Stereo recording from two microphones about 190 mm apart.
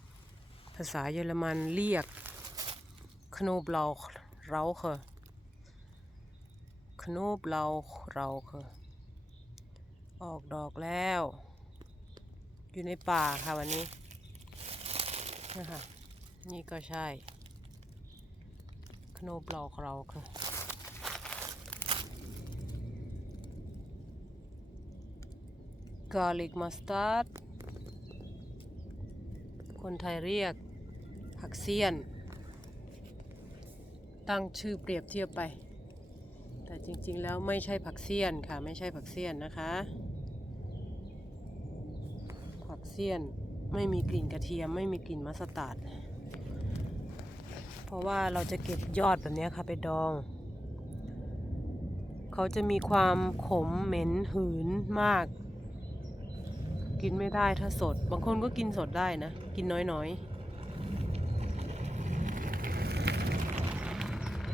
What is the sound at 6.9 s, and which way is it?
Speech, centre (ahead or behind).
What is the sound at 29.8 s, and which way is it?
Speech, centre (ahead or behind).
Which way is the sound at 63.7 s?
5° right (ahead or behind).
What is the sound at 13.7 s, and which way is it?
Speech, 35° right (ahead or behind).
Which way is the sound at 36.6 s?
10° left (ahead or behind).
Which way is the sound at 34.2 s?
Centre (ahead or behind).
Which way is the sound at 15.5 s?
15° right (ahead or behind).